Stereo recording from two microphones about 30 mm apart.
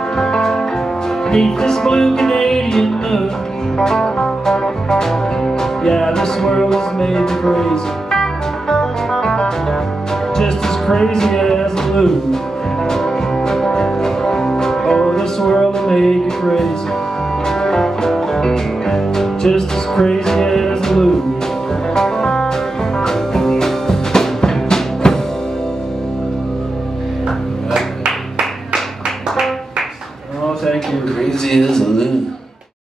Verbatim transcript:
Beneath this blue Canadian moon, yeah, this world has made me crazy, just as crazy as a loon. Oh, this world will make you crazy, just as crazy as a loon. Oh, thank you. Crazy as a loon.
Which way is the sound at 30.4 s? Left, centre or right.
Centre.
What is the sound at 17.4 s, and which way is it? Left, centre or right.
Music, centre.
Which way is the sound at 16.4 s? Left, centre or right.
Centre.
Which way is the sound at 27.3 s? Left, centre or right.
Centre.